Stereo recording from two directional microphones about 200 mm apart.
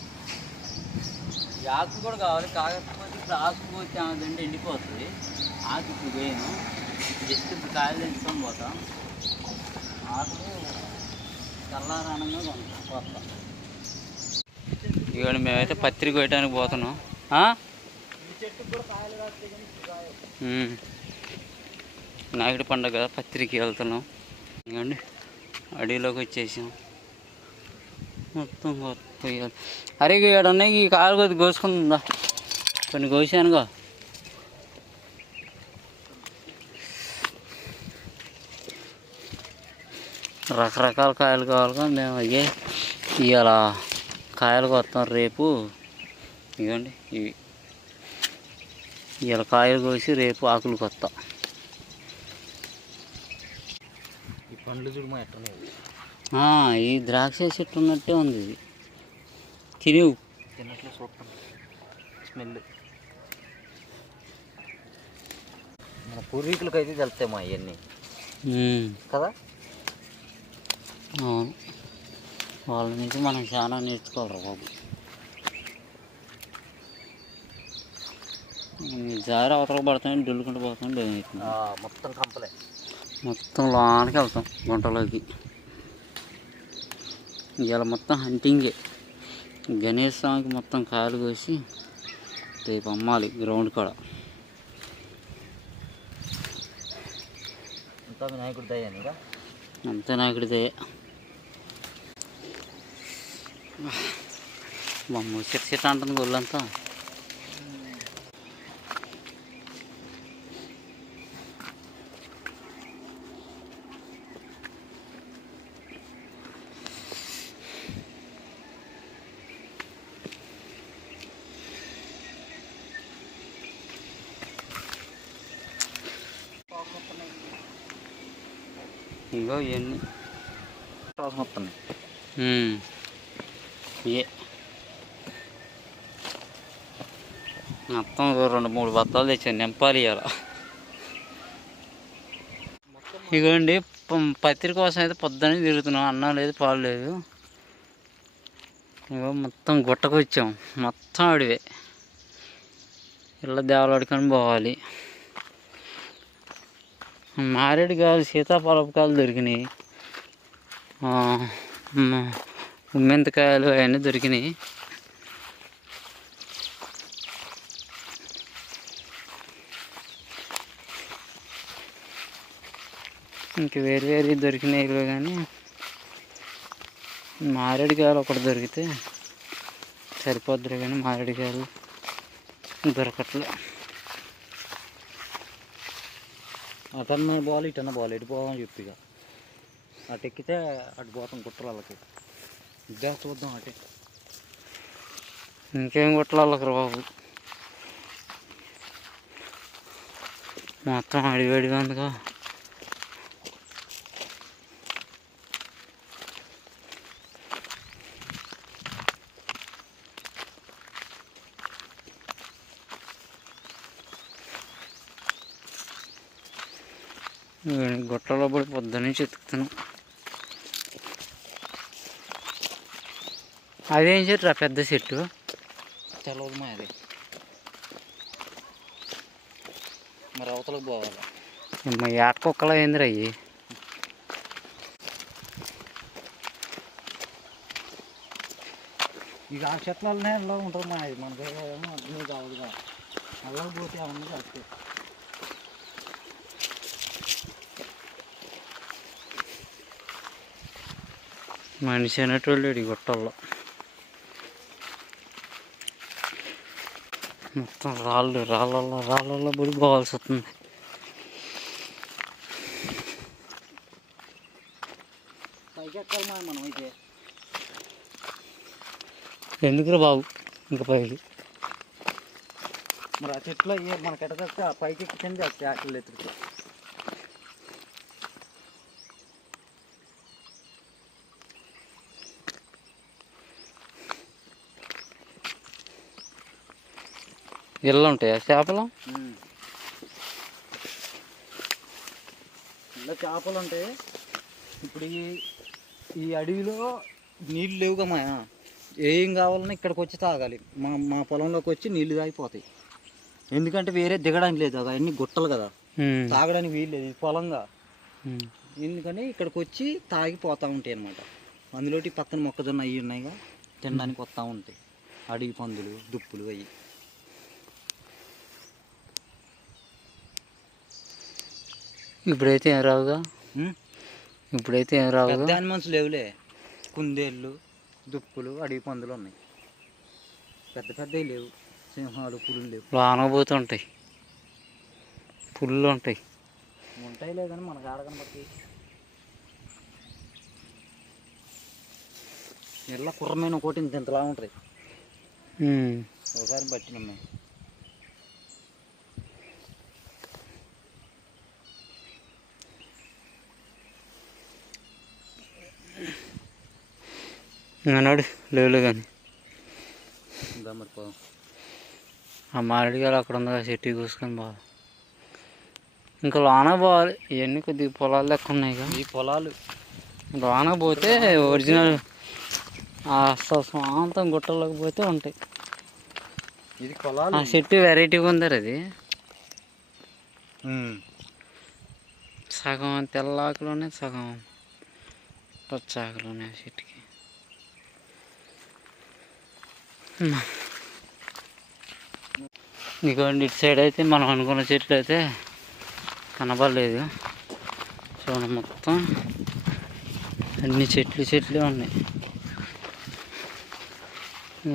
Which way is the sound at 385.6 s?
Centre (ahead or behind).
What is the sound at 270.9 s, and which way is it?
Speech, 35° right (ahead or behind).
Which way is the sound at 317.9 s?
10° right (ahead or behind).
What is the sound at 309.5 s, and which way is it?
Speech, 50° right (ahead or behind).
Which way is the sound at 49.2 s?
10° right (ahead or behind).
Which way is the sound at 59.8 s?
35° left (ahead or behind).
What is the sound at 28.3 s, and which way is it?
Speech, 5° left (ahead or behind).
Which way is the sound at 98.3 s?
25° right (ahead or behind).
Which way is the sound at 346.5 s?
40° left (ahead or behind).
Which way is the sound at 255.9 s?
15° right (ahead or behind).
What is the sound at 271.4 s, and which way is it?
Walk, 5° left (ahead or behind).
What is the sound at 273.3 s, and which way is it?
Speech, 15° left (ahead or behind).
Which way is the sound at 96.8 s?
60° right (ahead or behind).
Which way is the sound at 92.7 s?
25° left (ahead or behind).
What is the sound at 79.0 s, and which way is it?
Speech, 30° left (ahead or behind).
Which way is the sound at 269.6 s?
30° right (ahead or behind).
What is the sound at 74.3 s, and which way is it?
Speech, 40° left (ahead or behind).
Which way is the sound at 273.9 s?
30° left (ahead or behind).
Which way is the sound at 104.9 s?
Centre (ahead or behind).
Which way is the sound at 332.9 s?
5° right (ahead or behind).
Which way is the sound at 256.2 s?
Centre (ahead or behind).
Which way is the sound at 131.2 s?
10° right (ahead or behind).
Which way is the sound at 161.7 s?
15° left (ahead or behind).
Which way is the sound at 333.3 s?
5° right (ahead or behind).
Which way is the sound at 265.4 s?
Centre (ahead or behind).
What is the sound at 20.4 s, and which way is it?
Speech, centre (ahead or behind).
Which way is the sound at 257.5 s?
10° right (ahead or behind).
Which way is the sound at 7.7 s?
5° left (ahead or behind).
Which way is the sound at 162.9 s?
10° left (ahead or behind).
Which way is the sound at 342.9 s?
50° right (ahead or behind).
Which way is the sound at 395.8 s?
5° right (ahead or behind).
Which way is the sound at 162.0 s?
10° right (ahead or behind).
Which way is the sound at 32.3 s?
25° right (ahead or behind).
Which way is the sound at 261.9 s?
Centre (ahead or behind).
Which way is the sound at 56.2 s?
40° left (ahead or behind).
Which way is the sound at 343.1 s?
25° right (ahead or behind).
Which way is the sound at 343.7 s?
30° left (ahead or behind).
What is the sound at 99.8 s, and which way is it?
Speech, 25° left (ahead or behind).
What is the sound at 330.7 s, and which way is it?
Speech, 30° left (ahead or behind).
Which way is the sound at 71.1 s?
30° left (ahead or behind).